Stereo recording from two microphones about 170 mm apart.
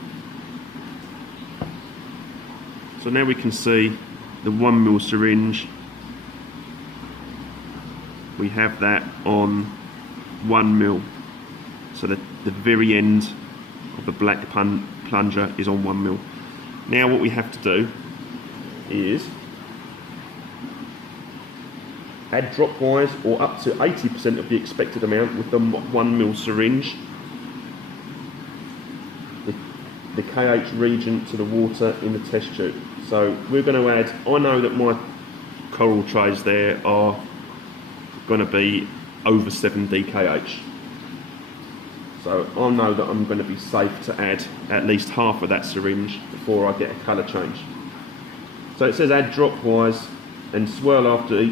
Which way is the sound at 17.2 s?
50° right (ahead or behind).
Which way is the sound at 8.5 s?
40° right (ahead or behind).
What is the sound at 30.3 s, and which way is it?
Speech, 25° right (ahead or behind).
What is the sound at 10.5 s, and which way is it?
Speech, 40° right (ahead or behind).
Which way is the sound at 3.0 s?
45° right (ahead or behind).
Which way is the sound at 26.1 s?
35° right (ahead or behind).